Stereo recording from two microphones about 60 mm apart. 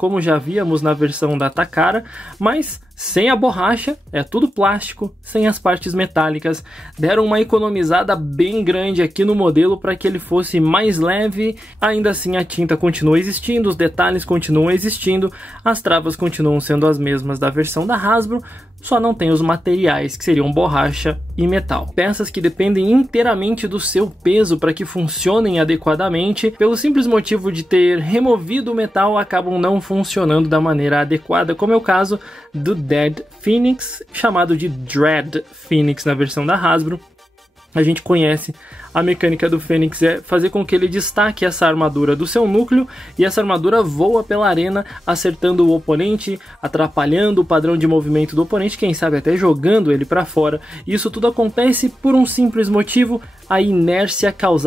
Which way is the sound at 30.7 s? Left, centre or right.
Centre.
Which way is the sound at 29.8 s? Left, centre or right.
Centre.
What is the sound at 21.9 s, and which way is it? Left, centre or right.
Speech, right.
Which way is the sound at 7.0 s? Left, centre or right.
Centre.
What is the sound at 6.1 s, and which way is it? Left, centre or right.
Speech, centre.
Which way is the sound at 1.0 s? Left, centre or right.
Centre.